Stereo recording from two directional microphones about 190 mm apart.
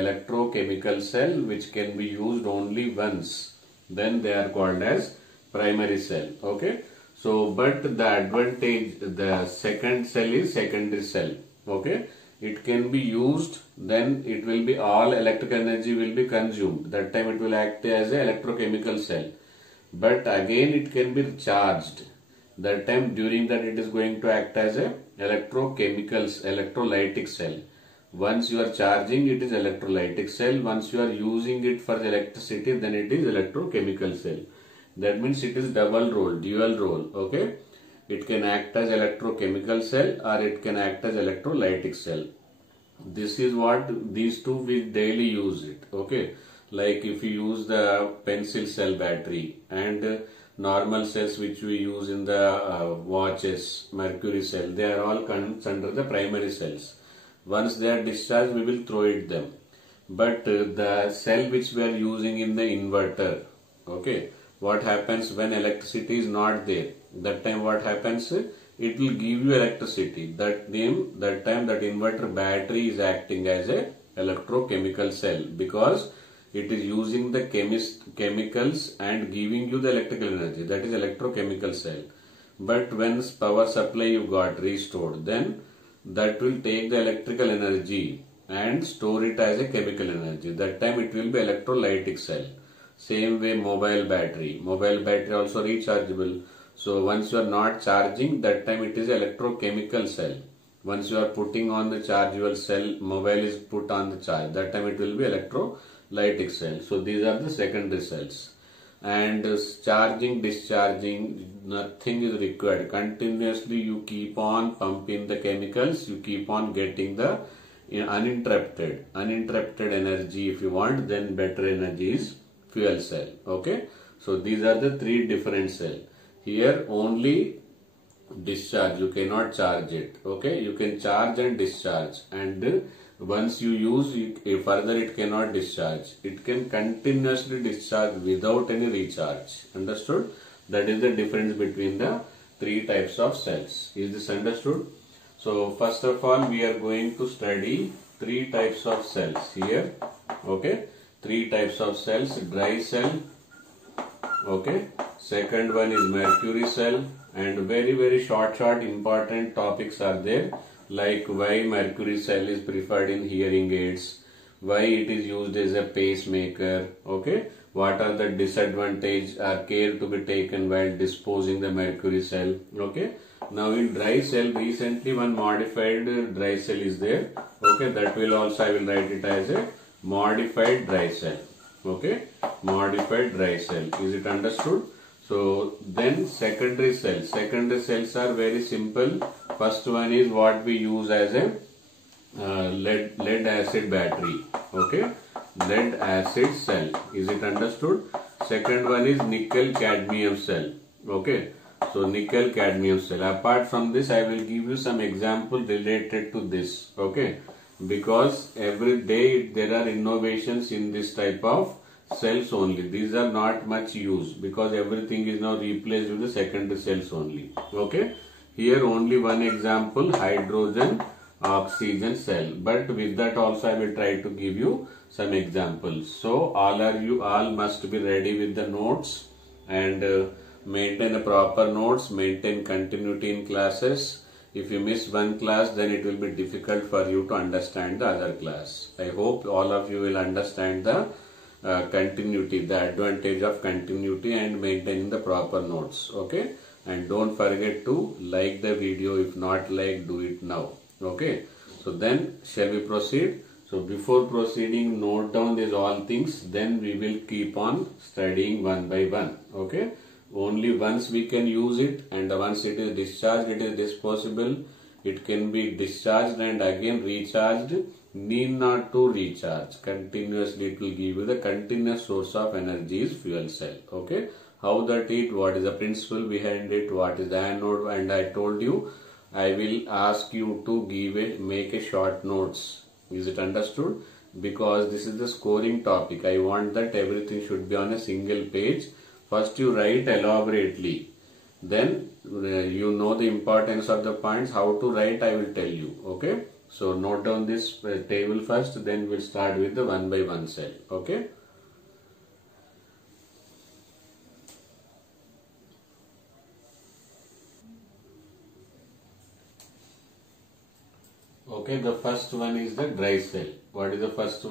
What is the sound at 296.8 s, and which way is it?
Speech, 20° left (ahead or behind).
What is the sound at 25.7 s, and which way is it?
Speech, 20° left (ahead or behind).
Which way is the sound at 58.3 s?
20° left (ahead or behind).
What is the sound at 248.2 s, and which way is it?
Speech, 20° left (ahead or behind).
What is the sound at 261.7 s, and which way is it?
Speech, 25° left (ahead or behind).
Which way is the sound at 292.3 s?
20° left (ahead or behind).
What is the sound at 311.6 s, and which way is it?
Speech, 10° left (ahead or behind).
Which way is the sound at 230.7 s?
25° left (ahead or behind).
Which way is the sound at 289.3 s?
20° left (ahead or behind).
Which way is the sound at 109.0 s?
20° left (ahead or behind).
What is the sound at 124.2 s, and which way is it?
Speech, 20° left (ahead or behind).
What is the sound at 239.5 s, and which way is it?
Speech, 20° left (ahead or behind).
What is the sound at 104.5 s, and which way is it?
Speech, 15° left (ahead or behind).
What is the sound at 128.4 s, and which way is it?
Speech, 25° left (ahead or behind).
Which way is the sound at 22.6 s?
20° left (ahead or behind).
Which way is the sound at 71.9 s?
20° left (ahead or behind).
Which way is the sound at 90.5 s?
20° left (ahead or behind).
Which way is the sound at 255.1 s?
15° left (ahead or behind).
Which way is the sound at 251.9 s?
20° left (ahead or behind).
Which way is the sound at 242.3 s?
25° left (ahead or behind).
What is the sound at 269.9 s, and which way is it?
Speech, 20° left (ahead or behind).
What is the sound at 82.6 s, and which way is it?
Speech, 20° left (ahead or behind).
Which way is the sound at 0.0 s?
20° left (ahead or behind).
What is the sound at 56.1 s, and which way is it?
Speech, 20° left (ahead or behind).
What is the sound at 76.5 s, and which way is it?
Speech, 20° left (ahead or behind).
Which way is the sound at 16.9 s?
20° left (ahead or behind).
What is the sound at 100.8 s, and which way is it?
A man's voice, 20° left (ahead or behind).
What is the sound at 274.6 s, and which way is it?
Speech, 25° left (ahead or behind).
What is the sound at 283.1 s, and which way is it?
Speech, 25° left (ahead or behind).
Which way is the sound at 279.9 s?
20° left (ahead or behind).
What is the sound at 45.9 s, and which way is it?
Speech, 20° left (ahead or behind).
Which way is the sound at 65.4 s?
25° left (ahead or behind).